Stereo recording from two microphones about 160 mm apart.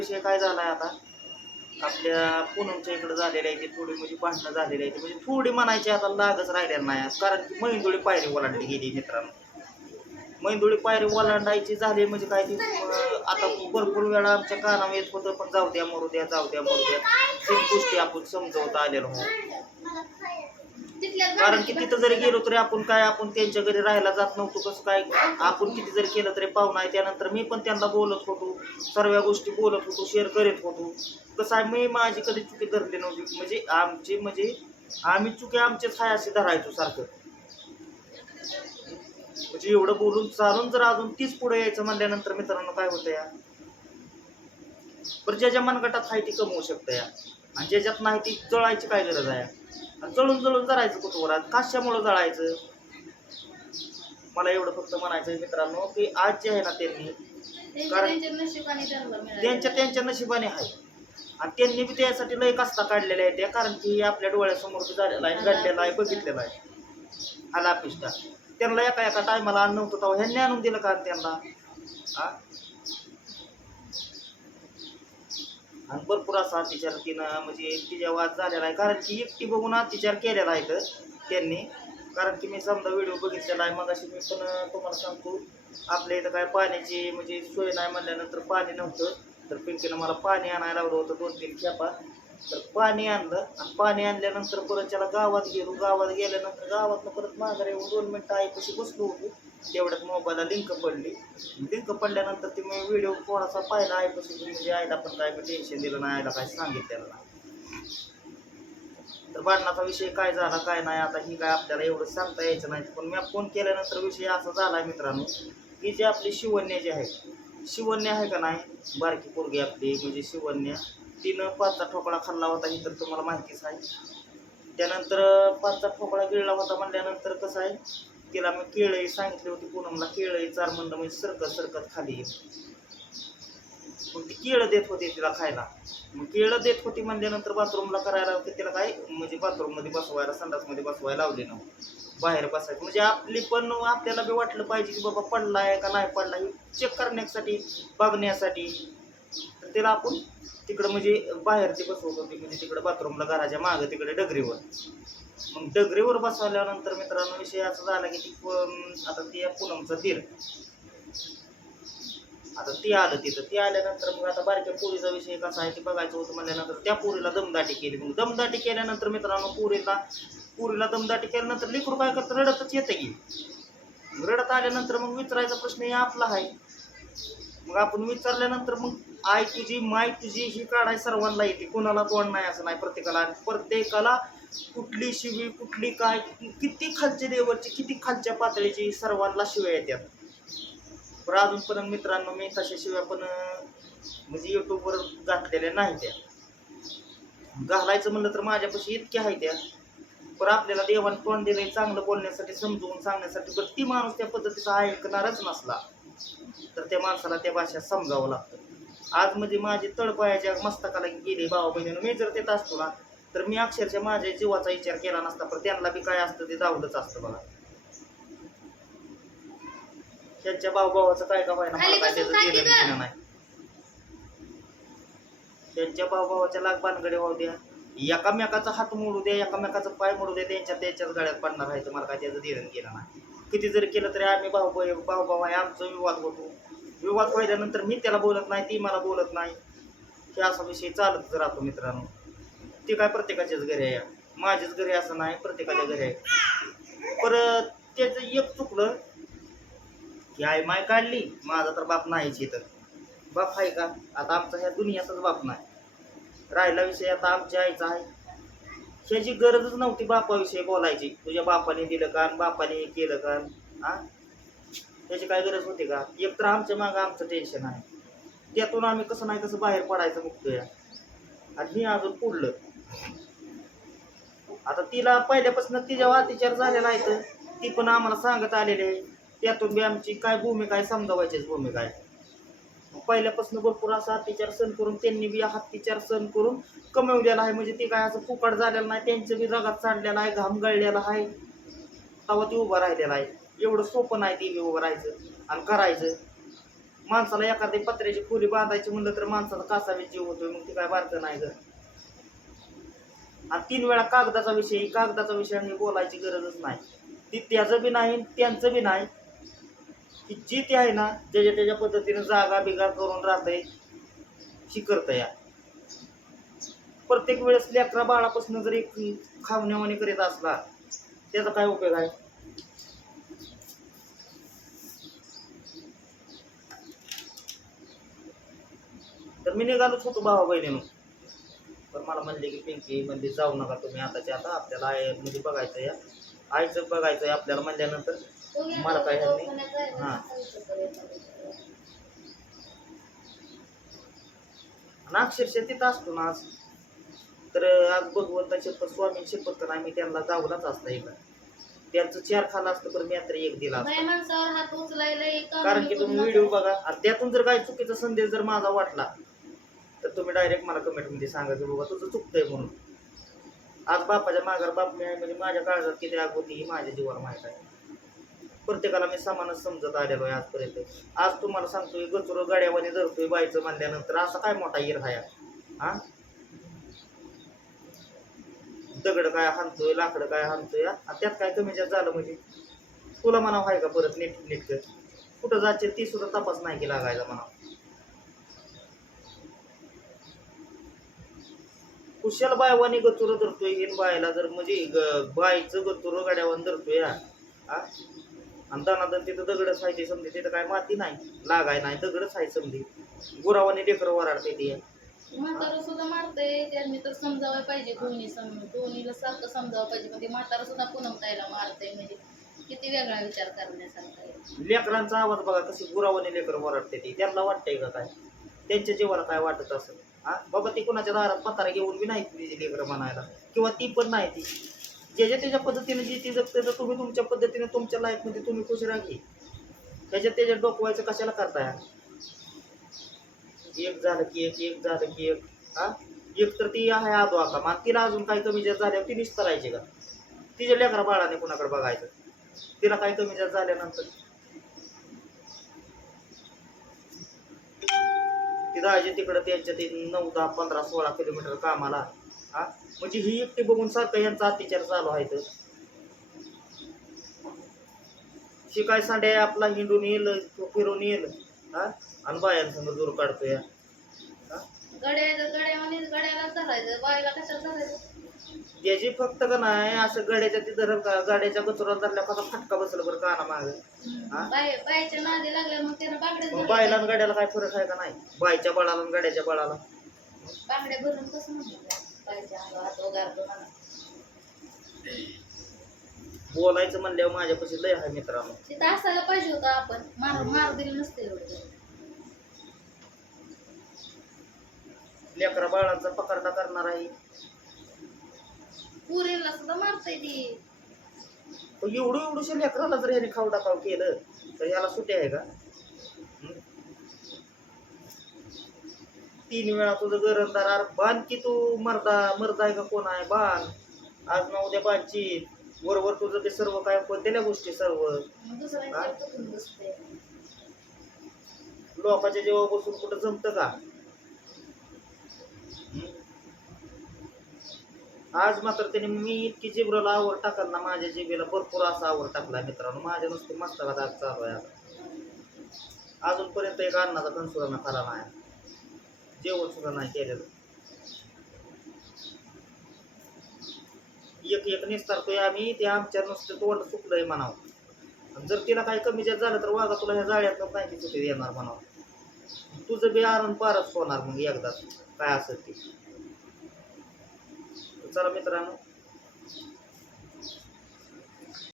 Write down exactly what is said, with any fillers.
विषय काय झाला आहे आता आपल्या पूनमच्या इकडे झालेले आहे, ते थोडी म्हणजे भांडणं झालेली आहे, म्हणजे थोडी म्हणायची आता लागच राहिलेलं नाही, कारण की मैंदोळी पायरी ओलांडली गेली मित्रांनो. मैंदोळी पायरी ओलांडायची झाली म्हणजे काय ती आता भरपूर वेळा आमच्या कानावर येत होतं, पण जाऊ द्या मरू द्या जाऊ द्या मरू द्या तीच गोष्टी आपण समजवता आलेलो हो. कारण की तिथं जरी गेलो तरी आपण काय आपण त्यांच्या घरी राहायला जात नव्हतो, कसं काय आपण किती जरी केलं तरी पाहुणा आहे. त्यानंतर मी पण त्यांना बोलत होतो, सर्व गोष्टी बोलत होतो, शेअर करीत होतो. कसं आहे मी माझी कधी चुकी धरली नव्हती, म्हणजे आमची म्हणजे आम्ही चुकी आमचेच हाय असे धरायचो सारखं. म्हणजे एवढं बोलून चालून जर अजून तीच पुढे यायचं म्हणल्यानंतर मित्रांनो काय होतं या, पण ज्याच्या मनगटात आहे ती कमवू शकतं या, आणि ज्याच्यात नाही ती जळायची काय गरज आहे. आणि जळून जळून जळायचं कुठं कशामुळं जळायचं. मला एवढं फक्त म्हणायचं मित्रांनो की आज जे आहे ना त्यांनी, कारण त्यांच्या त्यांच्या नशिबाने आहे, आणि त्यांनी बी त्यासाठी लय कष्ट काढलेले आहे त्या, कारण की आपल्या डोळ्यासमोर झालेला आहे, घडलेला आहे, बघितलेला आहे. आला पिष्टा त्यांना एका एका टायमाला अन्न नव्हतं तेव्हा ह्यांनी आणून दिलं का त्यांना. हा आणि भरपूर असा अतिचार तिनं म्हणजे तिच्या वाद झालेला आहे, कारण की एकटी बघून अतिचार केलेला आहे त्यांनी. कारण की मी समजा व्हिडिओ बघितलेला आहे, मग अशी मी पण तुम्हाला सांगतो आपल्या इथं काय पाण्याची म्हणजे सोय नाही म्हणल्यानंतर पाणी नव्हतं, तर पिंकीनं मला पाणी आणायला लावलं होतं दोन तीन खेपा. तर पाणी आणलं आणि पाणी आणल्यानंतर परत त्याला गावात गेलो, गावात गेल्यानंतर गावातनं परत माघारी येऊन दोन मिनटं आईपाशी बसलो होतो. तेवढ्यात मोबाईलला लिंक पडली, लिंक पडल्यानंतर ती मी व्हिडिओ थोडासा पाहिला आईपाशी, म्हणजे आईला पण काय टेन्शन दिलं नाही, आईला काय सांगितलेलं नाही. तर भांडणाचा विषय काय झाला काय नाही आता ही काय आपल्याला एवढं सांगता यायचं नाही, पण मी फोन केल्यानंतर विषय असा झाला मित्रांनो की जे आपली शिवन्या जी आहे, शिवन्या आहे का नाही बारकी पोरगी आपली म्हणजे शिवन्या, तिनं पाचचा ठोकळा खाल्ला होता ही तर तुम्हाला माहितीच आहे. त्यानंतर पाचचा ठोकळा गिळला होता म्हणल्यानंतर कसं आहे तिला मी केळई सांगितली होती पूनमला, केळई चार म्हणलं म्हणजे सरकत सरकत खाली, मग ती केळं देत होते तिला खायला. मग केळं देत होती म्हणल्यानंतर बाथरूमला करायला तिला काय म्हणजे बाथरूममध्ये बसवायला संडासमध्ये बसवायला लावले ना, बाहेर बसायचं. म्हणजे आपली पण आपल्याला बी वाटलं पाहिजे की बाबा पडला आहे का नाही पडला हे चेक करण्यासाठी बघण्यासाठी, तर तिला आपण तिकडं म्हणजे बाहेर ते बसवत होती म्हणजे तिकडं बाथरूमला घराच्या मागं तिकडे डगरीवर. मग डगरीवर बसवल्यानंतर मित्रांनो विषय असा झाला की ती आता ती पूनमचा दीर आता ती आलं तिथं, ती आल्यानंतर मग आता बारक्या पोरीचा विषय कसा आहे ते बघायचं होतं म्हणल्यानंतर त्या पोरीला दमदाटी केली. मग दमदाटी केल्यानंतर मित्रांनो पोरीला पोरीला दमदाटी केल्यानंतर लेकरू काय करतं रडतच येतं की, रडत आल्यानंतर मग विचारायचा प्रश्न हे आपला आहे. मग आपण विचारल्यानंतर मग आई तुझी माय तुझी ही काढाय सर्वांना येते, कोणाला तोंड नाही असं नाही, प्रत्येकाला प्रत्येकाला कुठली शिवी कुठली काय किती खालच्या लेवलची किती खालच्या पातळीची सर्वांना शिव्या येतात. पण अजूनपर्यंत मित्रांनो मी तशा शिव्या पण म्हणजे यूट्यूबवर घातलेल्या नाही, त्या घालायचं म्हणलं तर माझ्यापाशी इतक्या आहे त्या, पण आपल्याला देवाने तोंड दिलंय चांगलं बोलण्यासाठी समजवून सांगण्यासाठी, पण ती माणूस त्या पद्धतीचा ऐकणारच नसला तर त्या माणसाला त्या भाषेत समजावं लागतं. आज म्हणजे माझी तळपायाच्या मस्तकाला गेली भावा बहिणीनं, मी जर ते असतो ना तर मी अक्षरशः माझ्या जीवाचा विचार केला नसता, पण त्यांना बी काय असतं ते दावलंच असतं बघा. त्यांच्या भाऊ भावाचं काय का व्हायना मला काय त्याचं गेलं घेणं नाही, त्यांच्या भाऊ भावाच्या लाग बांधगडे वाहू द्या, एकामेकाचा हात मोडू द्या, एकामेकाचा पाय मोडू द्या, त्यांच्या त्यांच्याच गळ्यात पडणार आहे, मला काय त्याचं देणं गेलं नाही. किती जरी केलं तरी आम्ही भाऊ भाऊ भाऊ आहे, आमचा विवाद होतो, विवाद व्हायल्यानंतर मी त्याला बोलत नाही ती मला बोलत नाही, हे असा विषय चालत राहतो मित्रांनो. ते काय प्रत्येकाच्याच घरी आहे, माझ्याच घरी असं नाही, प्रत्येकाच्या घरी आहे. परत त्याचं एक चुकलं की आई माय काढली, माझा तर बाप नाहीच येतं, बाप आहे का आता आमचा ह्या दुनियाचाच बाप नाही. राहिला विषय आता आमच्या आईचा आहे, ह्याची गरजच नव्हती बापाविषयी बोलायची, तुझ्या बापाने दिलं का बापाने हे केलं का, हा त्याची काय गरज होती का. एक तर आमच्या मागं आमचं टेन्शन आहे, त्यातून आम्ही कसं नाही कसं बाहेर पडायचं मुक्तोय, आणि हे अजून पुढलं. आता तिला पहिल्यापासून तिच्या अत्याचार झालेला आहे तर ती पण आम्हाला सांगत आलेली आहे, त्यातून बी आमची काय भूमिका आहे समजावायचीच भूमिका आहे. पहिल्यापासून भरपूर असा अत्याचार सहन करून त्यांनी बी अत्याचार सहन करून कमवलेला आहे. म्हणजे ते काय असं फुकट झालेलं नाही, त्यांचं बी रगात सांडलेला आहे, घाम गळलेला आहे, तेव्हा ती उभं राहिलेला आहे. एवढं सोपं नाही ते उभं राहायचं आणि करायचं. माणसाला एखादी पत्र्याची खोली बांधायची म्हणलं तर माणसाचा कासा बी जीव होतोय, मग ते काय बारकं नाही ग. आणि तीन वेळा कागदाचा विषय कागदाचा विषय हे बोलायची गरजच नाही. ती त्याचं बी नाही त्यांचं बी नाही, की जी ते आहे ना ज्याच्या त्याच्या पद्धतीने जागा बिगा करून राहतंय शिकरत या. प्रत्येक वेळेस लेकरा बाळापासून जरी खावण्यावाणी करीत असला त्याचा काय उपयोग आहे. तर मी निघालोच होतो भावा बहिणीनं, पण मला म्हणले की पिंकी म्हणजे जाऊ नका तुम्ही आताच्या आता, आपल्याला आई म्हणजे बघायचं या आईचं बघायचं आहे आपल्याला. म्हणल्यानंतर मला काय हां आणि अक्षरशः तिथं असतो ना आज. तर आज भगवंताची शपथ स्वामी शपथ नाही मी त्यांना दावलाच असता एकदा. त्यांचं चार खाला असतं पण मी आता एक दिला, कारण की तुम्ही व्हिडिओ बघा आणि त्यातून जर काही चुकीचा संदेश जर माझा वाटला तर तुम्ही डायरेक्ट मला कमेंटमध्ये सांगायचं बाबा तुझं चुकतंय म्हणून. आज बापाच्या माघार बाप मी आहे म्हणजे माझ्या काळजात किती आग होती ही माझ्या जीवाला माहीत आहे. प्रत्येकाला मी समानच समजत आलेलो आहे आजपर्यंत. आज तुम्हाला सांगतोय गचुर गाड्यावाने धरतोय बायचं म्हणल्यानंतर असा काय मोठा ईर हाया हा. दगड काय हाणतोय लाकडं काय हाणतोय त्यात काय कमी जास्त झालं म्हणजे तुला म्हणावं आहे का परत नीट नीट कर कुठं जायचे ती सुद्धा तपास नाही की लागायचा म्हणावं. कुशल बायवानी गचुर धरतोय हिन बायला जर म्हणजे बायचं गचुर गाड्यावान धरतोय हा आणि दानादन तिथं दगडच आहे ते समजे तिथं काय माती नाही लागाय नाही दगडच आहे समजे. गुरावाने लेकर वराडते ते म्हातारं सुद्धा मारतंय त्यांनी तर समजावं पाहिजे. दोन्ही सम दोन्हीला सारखं समजावं पाहिजे. पण ते म्हातारं सुद्धा पुनमताईला मारतंय म्हणजे किती वेगळा विचार करण्यासारखा आहे. लेकरांचा आवाज बघा कशी गुरावाने लेकर वराडते ती. त्यांना वाटतंय का काय त्यांच्या जीवाला काय वाटत असेल हा बाबा. ती कोणाच्या दारात पतारा घेऊन बी नाही तिची लेकरं म्हणायला किंवा ती पण नाही ती ज्याच्या त्याच्या पद्धतीने जी ती जगते तर तुम्ही तुमच्या पद्धतीने तुमच्या लाईफमध्ये तुम्ही खुश राखी. त्याच्यात त्याच्यात डोकवायचं कशाला करताय. एक झालं की एक एक झालं की एक हा. एक तर ती आहे आदो आता मान तिला अजून काही कमी जास्त झाल्यावर ती निस्तरायची का. तिच्या लेकरा बाळाने कुणाकडे बघायचं तिला काही कमी जास्त झाल्यानंतर ती जायची तिकडं त्यांच्या ते नऊ दहा पंधरा सोळा किलोमीटर कामाला हा. म्हणजे ही एकटी बघून सारखं यांचा अत्याचार चालू आहे. तर शिकाय सांड्या आपला हिंडून येईल फिरून येईल हा आणि बायांसंग दूर काढतोय. त्याची फक्त का नाही असं गड्याच्या ती धर गाड्याच्या गचुरात धरल्या कसा फटका बसला बरं काना मागे. बायला गाड्याला काय फरक आहे का नाही. बायच्या बळाला गाड्याच्या बळाला बोलायचं म्हणल्यावर माझ्यापाशी लय आहे मित्रांनो. तिथं असायला पाहिजे होतं आपण मार मार दिलं नसतं एवढं. लेकरा बाळांचा पकडा करणार आहे पुरीला सुद्धा मारताय ती. एवढं एवढूशा लेकराला जर ह्याने खाऊ टाकाव केलं तर ह्याला सुट्टी आहे का. तीन वेळा तुझं गरंदार बांध की तू मर्दा मर्दा आहे का कोण आहे बांध. आज ना उद्या बांधची बरोबर तुझं ते सर्व काय कोणत्या गोष्टी सर्व लोकांच्या जेव्हा बसून कुठं जमतं का. आज मात्र त्याने मी इतकी जिबराला आवर टाकल ना माझ्या जिबेला भरपूर असा आवर टाकला मित्रांनो. माझ्या नुसते मस्तकात आज चालू आहे आता. अजूनपर्यंत एक अन्नाचा कणसुरा खाला नाही जेवण सुद्धा नाही केलेलं. एक एक निस्तारतोय आम्ही ते आमच्या नुसते तोंड चुकलंय म्हणावं. जर तिला काही कमी जास्त झालं तर वागा तुला ह्या जाळ्यात नाही ती चुकी येणार म्हणावं. तुझं बी आरण पारच होणार मग एकदा काय असेल ते. चला मित्रांनो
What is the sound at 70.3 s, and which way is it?
Speech, centre (ahead or behind).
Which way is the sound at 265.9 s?
10° right (ahead or behind).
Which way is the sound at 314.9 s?
10° right (ahead or behind).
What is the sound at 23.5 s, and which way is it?
Speech, centre (ahead or behind).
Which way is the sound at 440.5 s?
5° right (ahead or behind).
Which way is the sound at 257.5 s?
10° right (ahead or behind).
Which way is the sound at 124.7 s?
Centre (ahead or behind).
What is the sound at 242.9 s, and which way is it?
Speech, centre (ahead or behind).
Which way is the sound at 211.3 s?
5° left (ahead or behind).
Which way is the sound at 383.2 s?
10° right (ahead or behind).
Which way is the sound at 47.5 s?
Centre (ahead or behind).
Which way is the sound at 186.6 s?
Centre (ahead or behind).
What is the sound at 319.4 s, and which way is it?
Speech, 10° right (ahead or behind).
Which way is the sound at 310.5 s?
10° right (ahead or behind).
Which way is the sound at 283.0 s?
10° right (ahead or behind).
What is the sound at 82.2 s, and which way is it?
Speech, centre (ahead or behind).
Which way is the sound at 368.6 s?
10° right (ahead or behind).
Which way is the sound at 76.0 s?
Centre (ahead or behind).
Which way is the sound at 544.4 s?
5° right (ahead or behind).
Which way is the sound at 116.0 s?
Centre (ahead or behind).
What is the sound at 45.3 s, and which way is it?
Speech, centre (ahead or behind).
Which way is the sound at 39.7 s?
Centre (ahead or behind).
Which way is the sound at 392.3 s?
10° right (ahead or behind).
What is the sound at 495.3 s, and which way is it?
Speech, 5° right (ahead or behind).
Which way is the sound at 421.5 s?
10° right (ahead or behind).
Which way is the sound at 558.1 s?
10° right (ahead or behind).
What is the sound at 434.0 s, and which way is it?
Speech, 5° right (ahead or behind).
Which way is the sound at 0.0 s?
Centre (ahead or behind).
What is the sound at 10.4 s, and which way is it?
A child's voice, centre (ahead or behind).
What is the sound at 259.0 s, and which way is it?
Speech, 10° right (ahead or behind).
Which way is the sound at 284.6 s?
5° right (ahead or behind).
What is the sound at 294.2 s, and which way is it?
A man's voice, 10° right (ahead or behind).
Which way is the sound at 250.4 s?
5° right (ahead or behind).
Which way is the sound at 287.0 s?
10° right (ahead or behind).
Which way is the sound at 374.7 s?
10° right (ahead or behind).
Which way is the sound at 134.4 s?
Centre (ahead or behind).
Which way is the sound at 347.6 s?
10° right (ahead or behind).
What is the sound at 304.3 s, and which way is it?
Speech, 10° right (ahead or behind).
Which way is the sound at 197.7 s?
Centre (ahead or behind).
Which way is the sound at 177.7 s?
Centre (ahead or behind).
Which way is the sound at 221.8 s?
60° right (ahead or behind).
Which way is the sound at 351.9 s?
10° right (ahead or behind).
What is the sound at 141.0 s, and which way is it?
A man's voice, centre (ahead or behind).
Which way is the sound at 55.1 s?
5° left (ahead or behind).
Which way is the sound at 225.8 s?
5° right (ahead or behind).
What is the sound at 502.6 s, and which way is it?
Speech, 5° right (ahead or behind).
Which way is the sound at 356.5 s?
10° right (ahead or behind).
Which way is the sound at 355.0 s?
60° right (ahead or behind).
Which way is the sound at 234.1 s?
Centre (ahead or behind).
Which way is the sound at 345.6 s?
10° right (ahead or behind).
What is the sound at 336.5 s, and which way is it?
Speech, 10° right (ahead or behind).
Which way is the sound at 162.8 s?
Centre (ahead or behind).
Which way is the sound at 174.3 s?
Centre (ahead or behind).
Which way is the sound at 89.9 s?
Centre (ahead or behind).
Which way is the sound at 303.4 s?
10° right (ahead or behind).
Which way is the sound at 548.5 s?
5° right (ahead or behind).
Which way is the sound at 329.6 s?
10° right (ahead or behind).